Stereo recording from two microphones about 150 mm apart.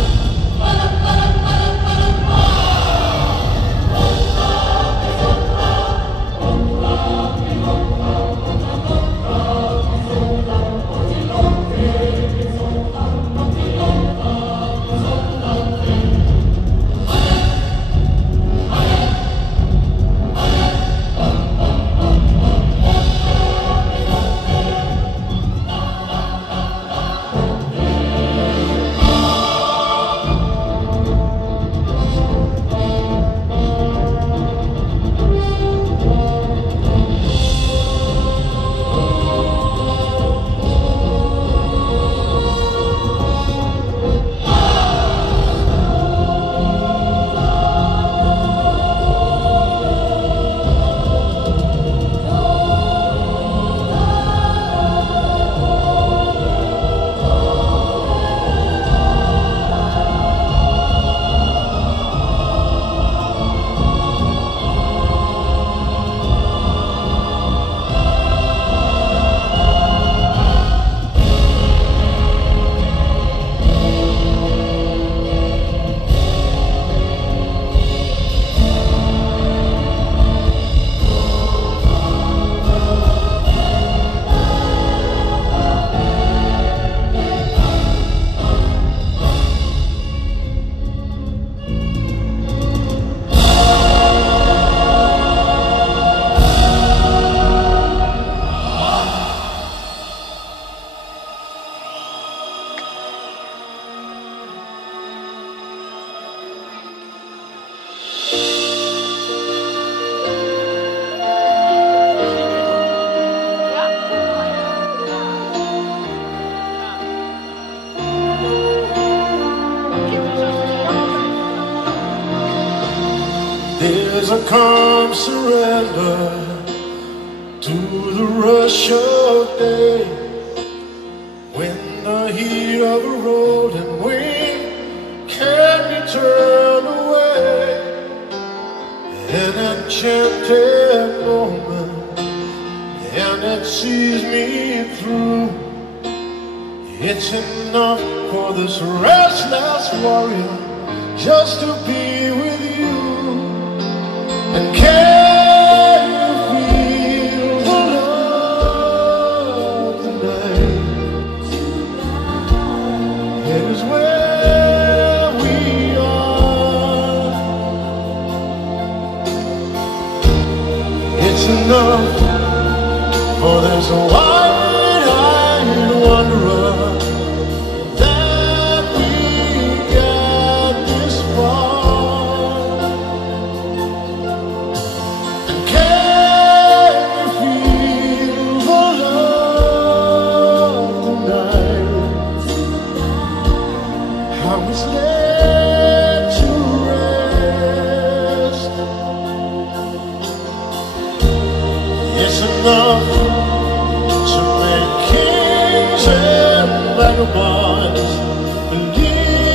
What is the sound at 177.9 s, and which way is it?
Music, 35° right (ahead or behind).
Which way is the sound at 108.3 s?
35° right (ahead or behind).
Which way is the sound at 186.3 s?
30° right (ahead or behind).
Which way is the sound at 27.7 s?
35° right (ahead or behind).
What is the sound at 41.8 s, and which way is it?
Music, 35° right (ahead or behind).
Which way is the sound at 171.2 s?
30° right (ahead or behind).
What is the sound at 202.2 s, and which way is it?
Music, 35° right (ahead or behind).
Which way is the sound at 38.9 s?
40° right (ahead or behind).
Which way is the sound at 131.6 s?
50° right (ahead or behind).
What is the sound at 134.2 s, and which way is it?
Music, 45° right (ahead or behind).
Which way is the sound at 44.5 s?
30° right (ahead or behind).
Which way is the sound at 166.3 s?
35° right (ahead or behind).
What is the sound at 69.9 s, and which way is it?
Music, 40° right (ahead or behind).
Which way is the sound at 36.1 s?
35° right (ahead or behind).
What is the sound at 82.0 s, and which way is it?
Music, 30° right (ahead or behind).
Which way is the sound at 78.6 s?
35° right (ahead or behind).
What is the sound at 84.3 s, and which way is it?
Music, 30° right (ahead or behind).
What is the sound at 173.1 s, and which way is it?
Music, 35° right (ahead or behind).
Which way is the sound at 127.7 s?
40° right (ahead or behind).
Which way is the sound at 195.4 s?
30° right (ahead or behind).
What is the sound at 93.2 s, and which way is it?
Music, 35° right (ahead or behind).